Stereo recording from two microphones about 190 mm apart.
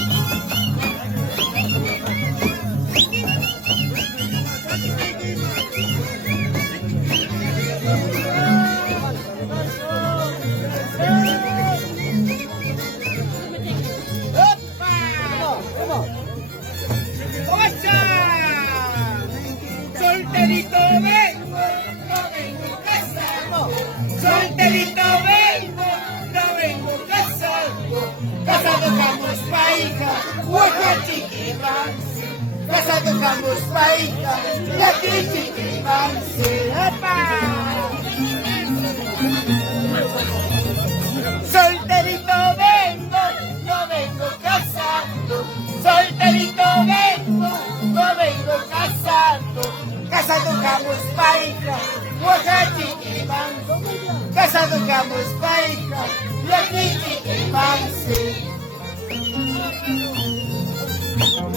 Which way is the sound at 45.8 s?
5° right (ahead or behind).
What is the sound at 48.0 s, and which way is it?
Music, 5° right (ahead or behind).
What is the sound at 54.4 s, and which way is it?
Music, 15° right (ahead or behind).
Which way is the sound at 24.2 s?
55° right (ahead or behind).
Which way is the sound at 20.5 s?
55° right (ahead or behind).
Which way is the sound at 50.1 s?
15° right (ahead or behind).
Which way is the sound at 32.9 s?
20° right (ahead or behind).